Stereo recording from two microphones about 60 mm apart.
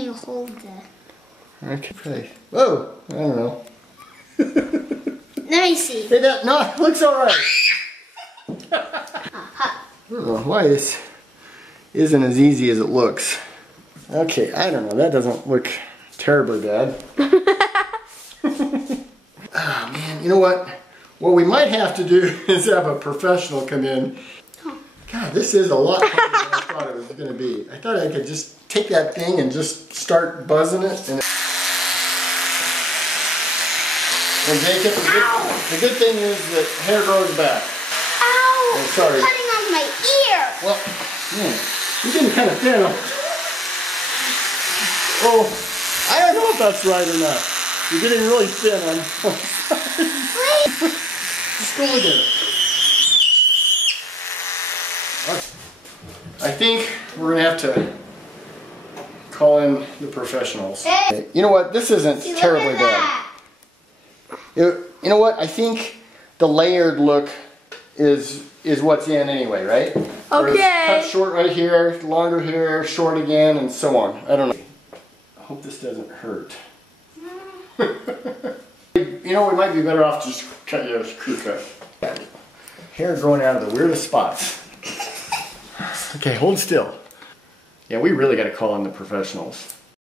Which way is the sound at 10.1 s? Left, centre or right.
Right.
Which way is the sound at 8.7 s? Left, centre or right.
Right.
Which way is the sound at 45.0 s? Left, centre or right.
Centre.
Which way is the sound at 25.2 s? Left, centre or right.
Right.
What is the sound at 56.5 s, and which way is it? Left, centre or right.
Speech, centre.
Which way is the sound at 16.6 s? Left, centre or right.
Centre.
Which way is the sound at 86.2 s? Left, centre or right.
Left.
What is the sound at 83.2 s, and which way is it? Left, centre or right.
Speech, left.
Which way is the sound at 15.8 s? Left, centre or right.
Right.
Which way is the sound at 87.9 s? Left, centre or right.
Centre.